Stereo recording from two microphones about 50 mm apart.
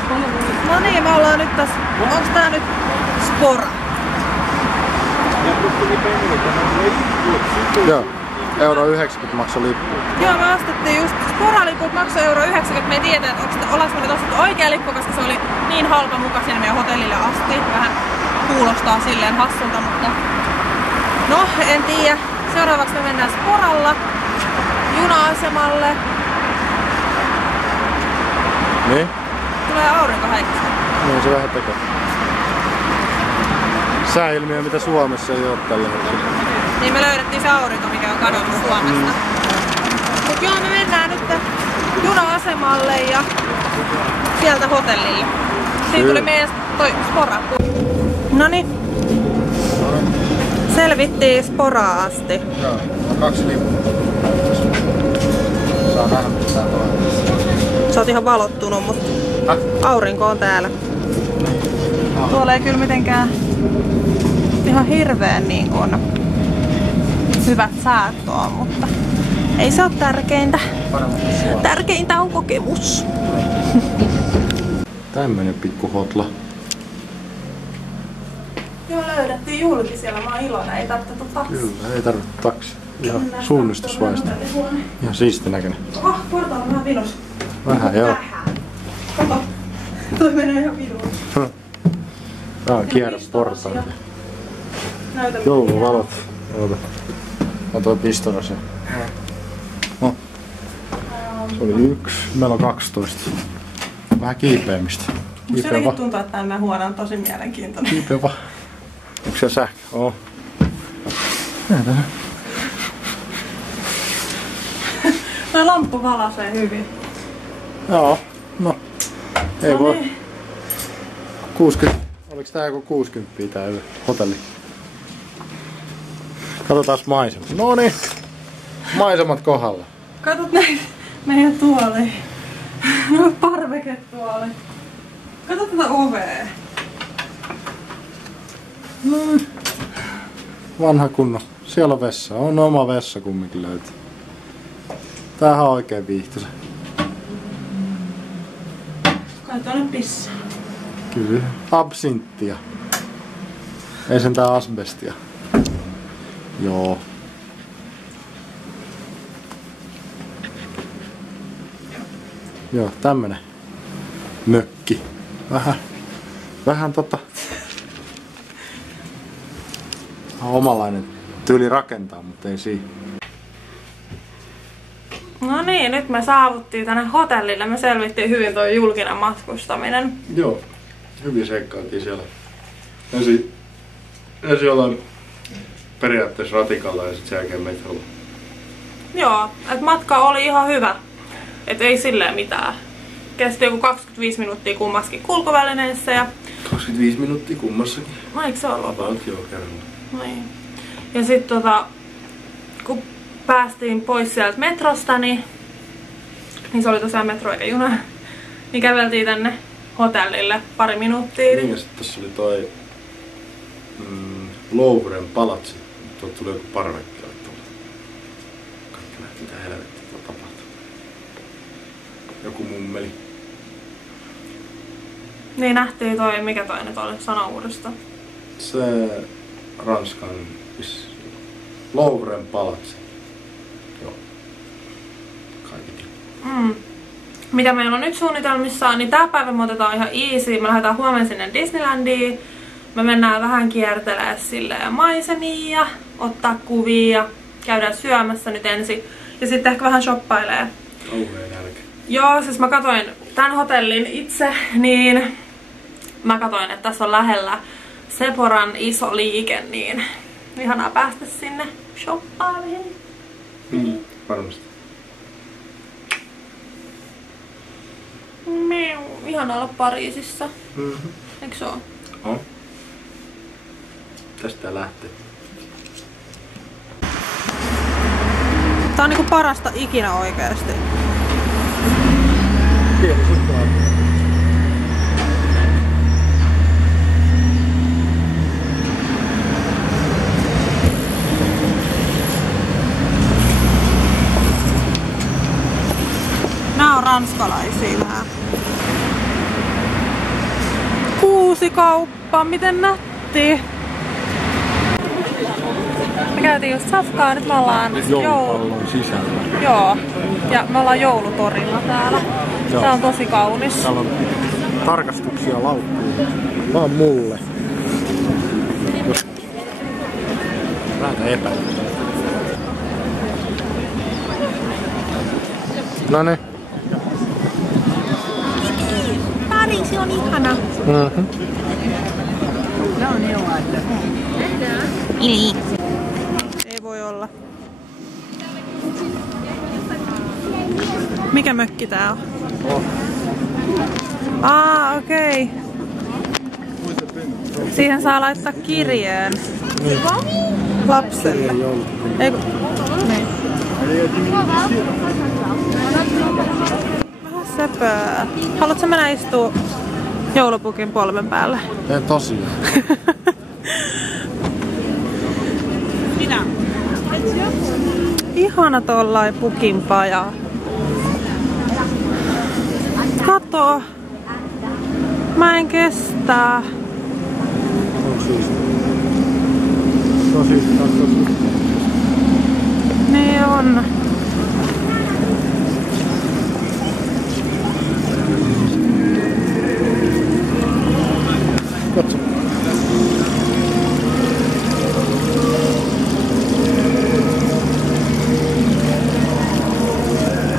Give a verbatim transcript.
No niin, me ollaan nyt tässä. Onks tää nyt Spora? Joo, euro yhdeksänkymmentä maksoi lippu. Joo, me ostettiin just Spora-liput, maksoi euro yhdeksänkymmentä. Me ei tiedä, että ollaanko me nyt ostettu oikea lippu, koska se oli niin halpa muka sinne meidän hotellille asti. Vähän kuulostaa silleen hassulta, mutta no, en tiedä. Seuraavaksi me mennään Sporalla juna-asemalle. Niin? Tulee aurinko häikästä. Niin se vähän tekee. Sääilmiö, mitä Suomessa ei oo tällä hetkellä. Niin me löydettiin se aurinko, mikä on kadonnut Suomesta. Mm. Mut joo, me mennään nyt juna-asemalle ja sieltä hotellille. Siinä tuli meidän toi Spora. Noniin. Selvittiin Sporaan asti. Joo, on kaksi lippua. Saa nähdä mitään toinen. Sä oot ihan valottunut, mutta Häh? aurinko on täällä. No. Tuolla ei kyllä mitenkään ihan hirveän niin kuin hyvät säät tuo, mutta ei se ole tärkeintä. Tärkeintä on kokemus. Tämmönen pikku hotla. Joo, löydettiin julki siellä. Mä oon iloinen, ei tarvittu taksi. Kyllä, ei tarvittu taksi. Ihan suunnistusvaista. Ihan siisti näköinen. Oho, porta on vähän vinus. Vähän, joo. Vähän. Kato, toi menee ihan vinus. Tää on kierrä portaita. Jouluvalot. Oota. Ja toi pistorasia. No. Se oli yksi. Meillä on kaksitoista. Vähän kiipeämistä. Musta jotenkin tuntuu, että tämä huone on tosi mielenkiintoinen. Kiipeä vaan. Onko siellä sähkö? Oo. Näitä. Toi lamppu valasee hyvin. Joo, no. Ei no voi. Niin. kuusikymmentä. Oliks tää joku kuusikymmentä tää hotelli? Katsotaas maisemat. Noniin. Maisemat kohdalla. Katot näitä meidän tuoleja. No parveketuoli. Kato tätä ovea. Mm. Vanha kunno. Siellä on vessa. On oma vessa kumminkin löytyy. Tämähän on oikein viihtyisä. Kai tuonne pissaa. Kyllä. Absinttia. Ei sentään asbestia. Joo. Joo, tämmönen mökki. Vähän, vähän tota... omalainen tyyli rakentaa, mutta ei siinä. No niin, nyt me saavuttiin tänne hotellille. Me selvittiin hyvin tuo julkinen matkustaminen. Joo, hyvin seikkailtiin siellä. Ensin, ensin ollaan periaatteessa ratikalla ja sitten sen jälkeen metrolla. Joo, et matka oli ihan hyvä. Et ei silleen mitään. Kesti joku kaksikymmentäviisi minuuttia kummassakin kulkuvälineessä ja... kaksikymmentäviisi minuuttia kummassakin? No eikö se ollut? About, joo, kerralla. Noin. Ja sit tota... kun päästiin pois sieltä metrosta, niin... niin se oli tosiaan metro eikä juna. Niin käveltiin tänne hotellille pari minuuttia. Niin ja sit tässä oli toi... Mm, Louvren palatsi. Tuolta tuli joku parvekkeelle tuolla. Katsele, mitä helvettiä tuolla tapahtuu. Joku mummeli. Niin nähtiin toi, mikä toi nyt oli, sano uudestaan. Se Ranskan Louvren palatsi. Joo. Kaikki. Mm. Mitä meillä on nyt suunnitelmissa, niin tää päivä me otetaan ihan easy. Me lähdetään huomenna sinne Disneylandiin. Me mennään vähän kiertelemään silleen maisemia ja ottaa kuvia. Käydään syömässä nyt ensin. Ja sitten ehkä vähän shoppailee. Kauheen jälkeen. Joo, siis mä katoin tän hotellin itse, niin mä katoin, että tässä on lähellä Sephoran iso liike, niin ihanaa päästä sinne shoppailemaan. Mm, varmasti. Meu, ihanaa olla Pariisissa. Mm-hmm. Eikö se oo? On. Tästä lähtee. Tää on niinku parasta ikinä oikeesti. Nää on ranskalaisia nää. Kuusikauppa, miten nätti! Me käytiin just safkaa, nyt me ollaan joulupallon sisällä. Joo. Ja me ollaan joulutorilla täällä. Joo. Tää on tosi kaunis. Täällä on tarkastuksia laukkuun. Vaan mulle. Vähän epäilyä. Noniin. Pariisi on ihana. Mm-hmm. Ili. Ei voi olla. Mikä mökki tää on? Oh. Aa, okei. Okay. Siihen saa laittaa kirjeen. Niin. Lapselle. Ei ku... Niin. Vähän söpöä. Haluatko mennä istua joulupukin polven päälle? En tosiaan. Ihana tollain pukin paja. Kato. Mä en kestää. On siis. Tosi tosi. Niin on. Katso.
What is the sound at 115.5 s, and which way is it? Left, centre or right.
A woman's voice, left.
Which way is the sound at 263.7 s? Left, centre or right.
Centre.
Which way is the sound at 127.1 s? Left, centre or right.
Right.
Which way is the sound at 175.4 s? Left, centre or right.
Centre.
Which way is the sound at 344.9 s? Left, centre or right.
Right.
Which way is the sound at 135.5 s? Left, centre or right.
Left.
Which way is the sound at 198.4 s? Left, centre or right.
Centre.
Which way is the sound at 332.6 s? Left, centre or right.
Right.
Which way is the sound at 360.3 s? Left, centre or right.
Right.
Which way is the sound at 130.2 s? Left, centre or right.
Right.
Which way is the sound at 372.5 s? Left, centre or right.
Centre.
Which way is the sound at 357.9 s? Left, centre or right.
Centre.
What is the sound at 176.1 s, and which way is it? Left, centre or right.
Speech, centre.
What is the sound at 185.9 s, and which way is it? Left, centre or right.
A man's voice, centre.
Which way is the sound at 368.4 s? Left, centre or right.
Right.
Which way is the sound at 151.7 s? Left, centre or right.
Centre.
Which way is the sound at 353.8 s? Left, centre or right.
Left.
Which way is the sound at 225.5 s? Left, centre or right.
Centre.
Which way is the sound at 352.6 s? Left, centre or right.
Left.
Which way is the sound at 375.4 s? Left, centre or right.
Right.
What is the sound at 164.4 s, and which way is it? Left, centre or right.
Speech, centre.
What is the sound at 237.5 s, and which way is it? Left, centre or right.
A woman's voice, centre.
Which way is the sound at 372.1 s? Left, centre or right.
Centre.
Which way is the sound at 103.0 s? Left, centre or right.
Centre.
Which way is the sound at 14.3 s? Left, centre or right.
Centre.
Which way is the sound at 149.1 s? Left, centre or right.
Centre.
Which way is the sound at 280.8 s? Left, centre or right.
Centre.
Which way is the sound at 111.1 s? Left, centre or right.
Left.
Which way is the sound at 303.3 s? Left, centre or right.
Left.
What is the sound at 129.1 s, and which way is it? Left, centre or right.
Speech, centre.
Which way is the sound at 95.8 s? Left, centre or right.
Left.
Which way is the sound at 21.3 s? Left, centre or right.
Centre.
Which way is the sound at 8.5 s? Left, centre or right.
Centre.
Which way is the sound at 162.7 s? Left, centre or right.
Centre.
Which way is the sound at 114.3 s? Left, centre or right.
Left.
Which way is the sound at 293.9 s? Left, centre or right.
Right.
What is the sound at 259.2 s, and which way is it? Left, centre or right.
A woman's voice, centre.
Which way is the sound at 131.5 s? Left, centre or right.
Centre.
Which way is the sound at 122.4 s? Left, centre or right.
Right.